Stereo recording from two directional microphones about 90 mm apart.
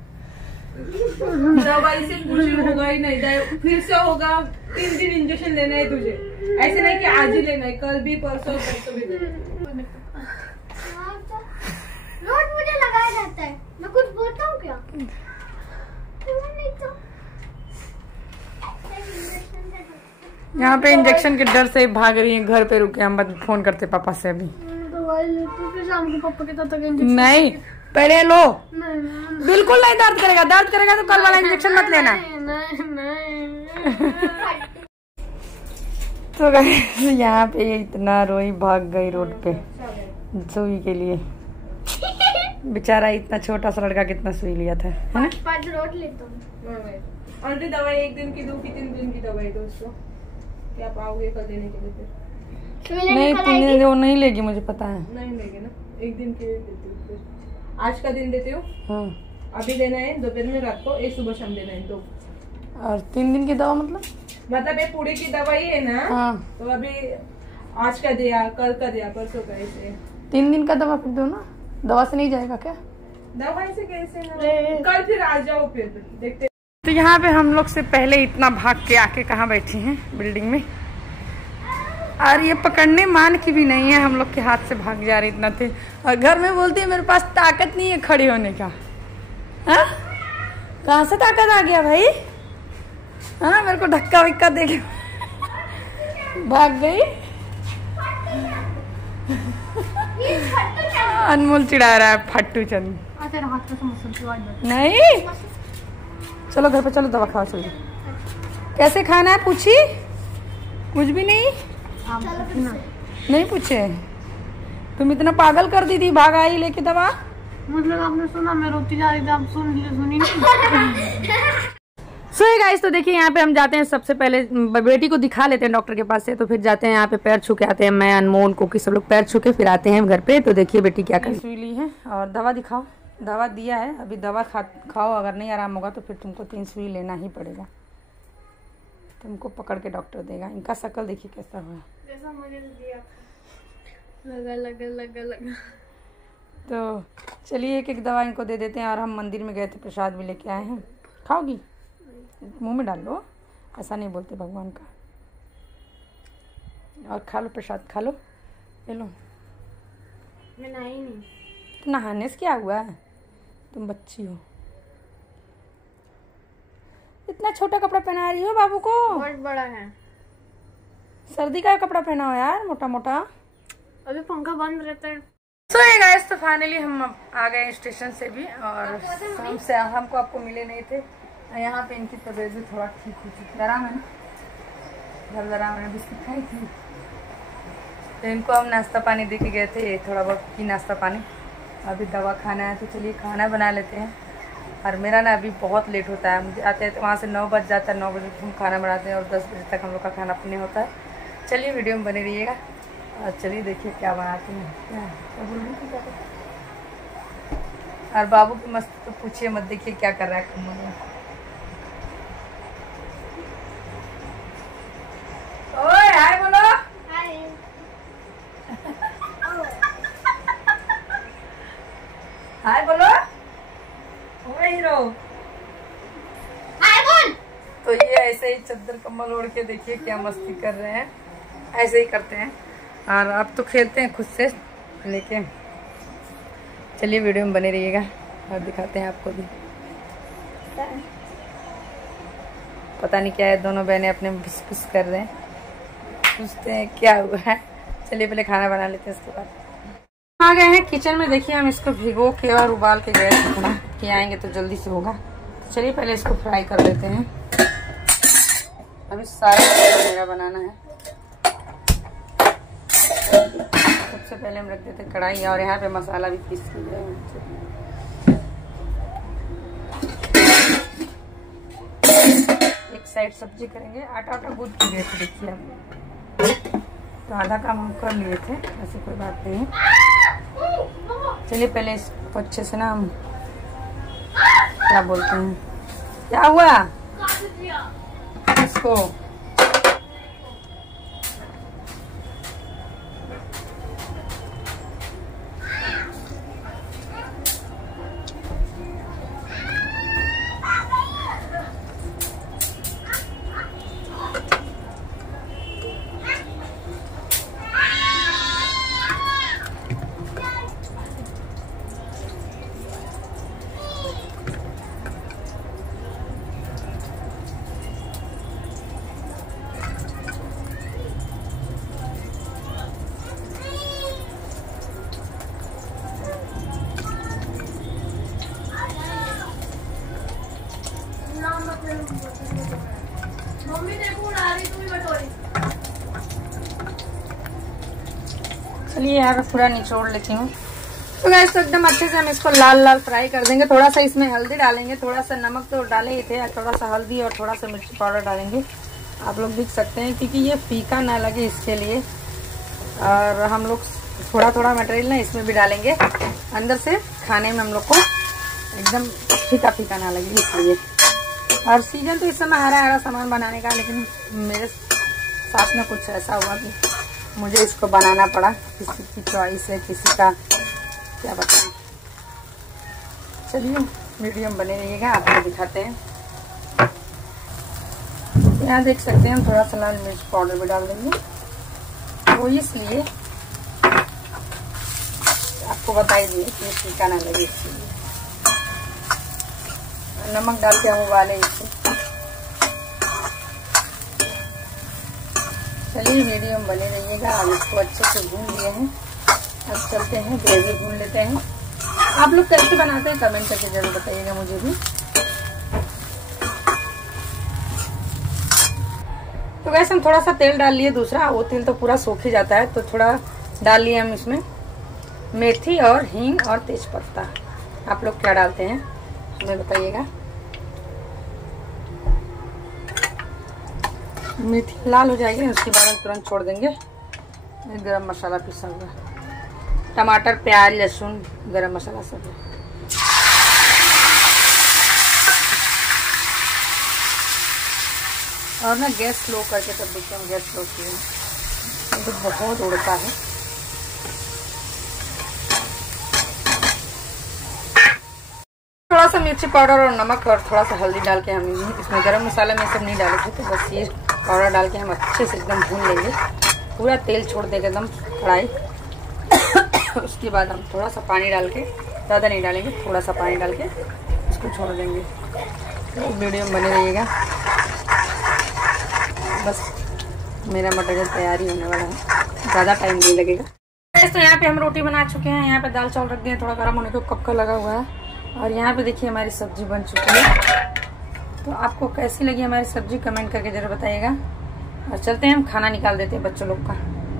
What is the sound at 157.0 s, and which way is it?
Speech, 10° left (ahead or behind).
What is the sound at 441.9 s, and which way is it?
Speech, 25° left (ahead or behind).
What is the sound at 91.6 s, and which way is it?
A woman's voice, 55° left (ahead or behind).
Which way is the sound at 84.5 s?
35° left (ahead or behind).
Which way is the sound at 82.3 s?
25° left (ahead or behind).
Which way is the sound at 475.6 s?
5° left (ahead or behind).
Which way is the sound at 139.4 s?
5° left (ahead or behind).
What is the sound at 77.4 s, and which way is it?
A woman's voice, 35° left (ahead or behind).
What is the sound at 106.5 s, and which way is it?
A woman's voice, 25° left (ahead or behind).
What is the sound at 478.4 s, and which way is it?
A woman's voice, 10° right (ahead or behind).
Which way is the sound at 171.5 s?
15° left (ahead or behind).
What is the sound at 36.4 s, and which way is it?
A woman's voice, 25° left (ahead or behind).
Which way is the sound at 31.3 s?
45° left (ahead or behind).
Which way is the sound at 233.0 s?
10° left (ahead or behind).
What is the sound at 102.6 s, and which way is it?
A woman's voice, 20° left (ahead or behind).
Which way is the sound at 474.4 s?
10° right (ahead or behind).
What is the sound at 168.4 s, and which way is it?
A woman's voice, 15° left (ahead or behind).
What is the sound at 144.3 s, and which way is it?
Speech, 10° left (ahead or behind).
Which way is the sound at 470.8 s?
5° left (ahead or behind).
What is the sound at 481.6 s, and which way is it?
A woman's voice, 20° right (ahead or behind).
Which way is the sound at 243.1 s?
15° left (ahead or behind).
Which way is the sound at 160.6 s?
25° left (ahead or behind).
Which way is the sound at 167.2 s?
45° left (ahead or behind).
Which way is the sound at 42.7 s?
15° left (ahead or behind).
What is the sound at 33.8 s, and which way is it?
A woman's voice, 40° left (ahead or behind).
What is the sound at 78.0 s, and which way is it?
A woman's voice, 20° left (ahead or behind).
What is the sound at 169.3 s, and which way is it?
A woman's voice, 25° left (ahead or behind).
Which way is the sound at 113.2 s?
20° left (ahead or behind).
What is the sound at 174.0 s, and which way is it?
A woman's voice, 25° left (ahead or behind).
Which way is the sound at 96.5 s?
55° left (ahead or behind).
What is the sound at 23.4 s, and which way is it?
A woman's voice, 35° left (ahead or behind).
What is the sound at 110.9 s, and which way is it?
A woman's voice, 30° left (ahead or behind).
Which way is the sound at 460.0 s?
5° right (ahead or behind).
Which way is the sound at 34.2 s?
25° left (ahead or behind).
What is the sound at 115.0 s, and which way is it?
A woman's voice, 15° left (ahead or behind).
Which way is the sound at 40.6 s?
15° left (ahead or behind).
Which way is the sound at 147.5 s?
Centre (ahead or behind).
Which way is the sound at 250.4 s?
5° right (ahead or behind).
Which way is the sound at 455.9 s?
15° left (ahead or behind).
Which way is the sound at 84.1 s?
15° left (ahead or behind).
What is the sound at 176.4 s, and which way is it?
A woman's voice, 15° left (ahead or behind).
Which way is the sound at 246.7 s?
20° left (ahead or behind).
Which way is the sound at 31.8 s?
25° left (ahead or behind).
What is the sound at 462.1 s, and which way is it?
Speech, 20° left (ahead or behind).